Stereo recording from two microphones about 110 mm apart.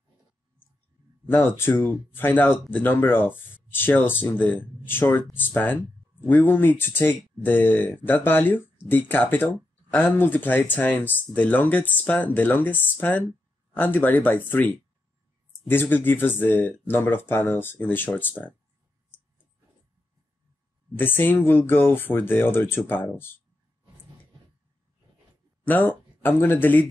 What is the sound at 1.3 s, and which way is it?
Speech, 20° left (ahead or behind).